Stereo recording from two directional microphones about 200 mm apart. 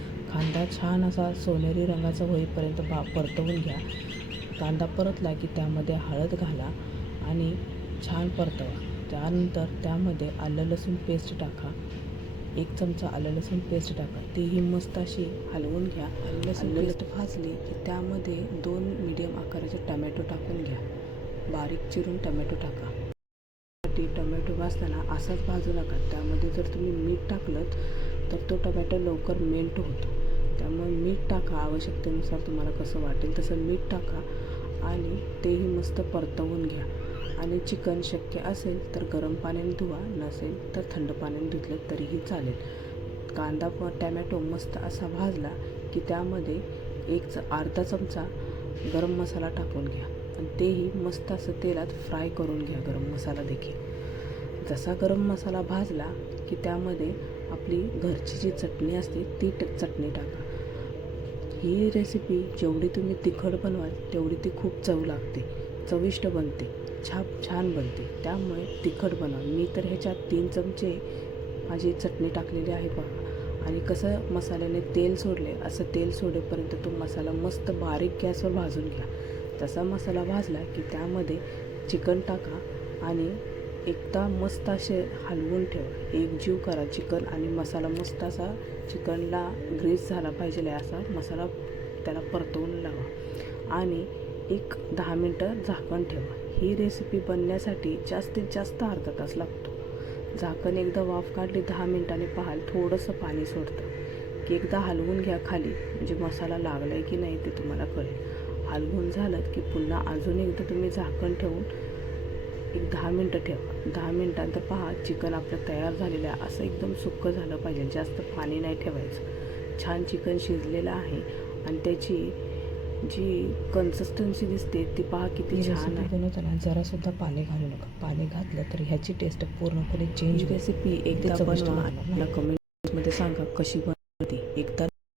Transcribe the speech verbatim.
कांदा छान असा सोनेरी रंगाचा होईपर्यंत भा परतवून घ्या. कांदा परतला की त्यामध्ये हळद घाला आणि छान परतवा. त्यानंतर त्यामध्ये आलं लसूण पेस्ट टाका. एक चमचा आलं लसूण पेस्ट टाका. तीही मस्त अशी हलवून घ्या. आलं लसूण पेस्ट भाजली की त्यामध्ये दोन मीडियम आकाराचे टमॅटो टाकून घ्या. बारीक चिरून टमॅटो टाका. टमॅटो भाजताना असाच भाजू नका. त्यामध्ये जर तुम्ही मीठ टाकलं तर तो टमॅटो लवकर मेल्ट होतो. त्यामुळे मीठ टाका. आवश्यकतेनुसार तुम्हाला कसं वाटेल तसं मीठ टाका आणि तेही मस्त परतवून घ्या. आणि चिकन शक्य असेल तर गरम पाण्याने धुवा, नसेल तर थंड पाण्याने धुतलं तरीही चालेल. कांदा व टमॅटो मस्त असा भाजला की त्यामध्ये एक च अर्धा चमचा गरम मसाला टाकून घ्या आणि तेही मस्त असं तेलात फ्राय करून घ्या. गरम मसाला देखील जसा गरम मसाला भाजला की त्यामध्ये आपली घरची जी चटणी असते ती चटणी टाका. ही रेसिपी जेवढी तुम्ही तिखट बनवाल तेवढी ती खूप चव लागते, चविष्ट बनते, छाप छान बनते. त्यामुळे तिखट बनवा. मी तर ह्याच्यात तीन चमचे माझी चटणी टाकलेली आहे बघा. आणि कसं मसाल्याने तेल सोडले असं तेल सोडेपर्यंत तो मसाला मस्त बारीक गॅसवर भाजून घ्या. तसा मसाला भाजला की त्यामध्ये चिकन टाका आणि एकदा मस्त असे हलवून ठेवा. एकजीव करा. चिकन आणि मसाला मस्त असा चिकनला ग्रीस झाला पाहिजे असा मसाला त्याला परतवून लावा आणि एक दहा मिनटं झाकण ठेवा. ही रेसिपी बनण्यासाठी जास्तीत जास्त अर्धा तास लागतो. झाकण एकदा वाफ काढली दहा मिनटांनी पाहाल थोडंसं पाणी सोडतं की एकदा हलवून घ्या खाली, म्हणजे मसाला लागला आहे की नाही ते तुम्हाला कळेल. हलवून झालं की पुन्हा अजून एकदा तुम्ही झाकण ठेवून एक दहा मिनटं ठेवा. दहा मिनटांतर पहा चिकन आपलं तयार झालेलं आहे. असं एकदम सुक्कं झालं पाहिजे, जास्त पाणी नाही ठेवायचं. छान चिकन शिजलेलं आहे आणि त्याची जी कन्सिस्टन्सी दिसते ती पहा किती छान आहे. बनवताना जरासुद्धा पाणी घालू नका. पाणी घातलं तर ह्याची टेस्ट पूर्णपणे चेंज. रेसिपी एकदा बनवा, मला कमेंटमध्ये सांगा कशी बनते. एकदा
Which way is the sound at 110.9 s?
15° right (ahead or behind).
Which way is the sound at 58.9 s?
15° right (ahead or behind).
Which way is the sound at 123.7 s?
10° right (ahead or behind).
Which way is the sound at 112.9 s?
15° right (ahead or behind).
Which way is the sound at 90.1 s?
10° right (ahead or behind).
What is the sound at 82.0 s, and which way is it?
Speech, 15° right (ahead or behind).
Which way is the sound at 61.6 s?
15° right (ahead or behind).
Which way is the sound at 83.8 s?
15° right (ahead or behind).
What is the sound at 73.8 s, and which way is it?
Speech, 20° right (ahead or behind).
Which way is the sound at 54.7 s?
15° right (ahead or behind).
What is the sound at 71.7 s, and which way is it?
Speech, 15° right (ahead or behind).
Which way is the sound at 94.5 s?
10° right (ahead or behind).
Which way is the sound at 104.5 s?
15° right (ahead or behind).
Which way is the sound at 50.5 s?
20° right (ahead or behind).